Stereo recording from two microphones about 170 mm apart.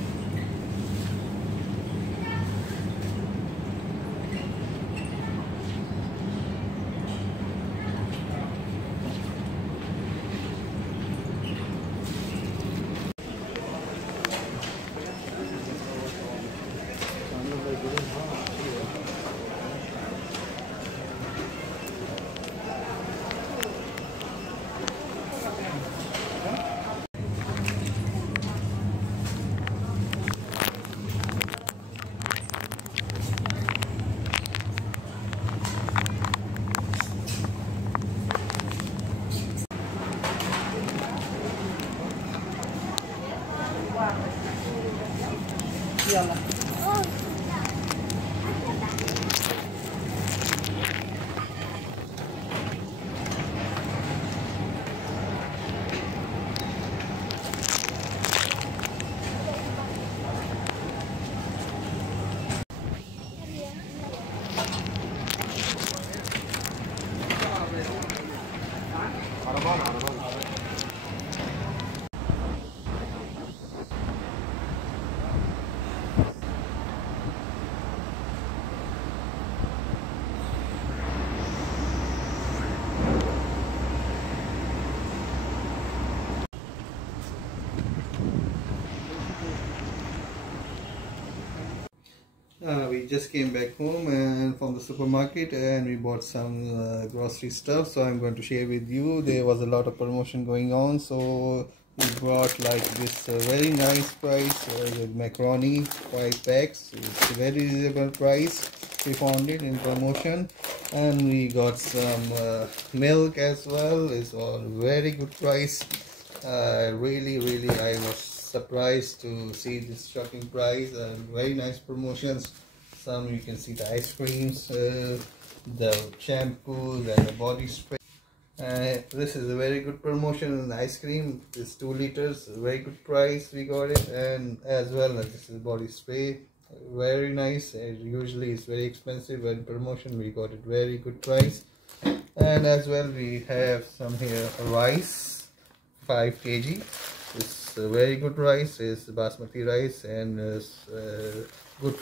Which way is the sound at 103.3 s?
35° left (ahead or behind).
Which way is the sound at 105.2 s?
60° left (ahead or behind).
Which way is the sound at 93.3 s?
80° left.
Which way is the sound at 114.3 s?
60° left (ahead or behind).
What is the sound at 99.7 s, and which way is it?
Speech, 35° left (ahead or behind).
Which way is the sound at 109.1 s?
50° left (ahead or behind).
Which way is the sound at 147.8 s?
5° left (ahead or behind).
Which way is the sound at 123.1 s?
30° left (ahead or behind).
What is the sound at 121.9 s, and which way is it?
Speech, 30° left (ahead or behind).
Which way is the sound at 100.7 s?
50° left (ahead or behind).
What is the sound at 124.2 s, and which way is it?
Speech, 50° left (ahead or behind).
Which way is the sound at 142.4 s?
30° left (ahead or behind).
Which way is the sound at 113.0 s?
75° left (ahead or behind).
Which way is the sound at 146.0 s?
5° left (ahead or behind).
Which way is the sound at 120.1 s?
45° left (ahead or behind).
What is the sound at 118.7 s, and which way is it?
Speech, 60° left (ahead or behind).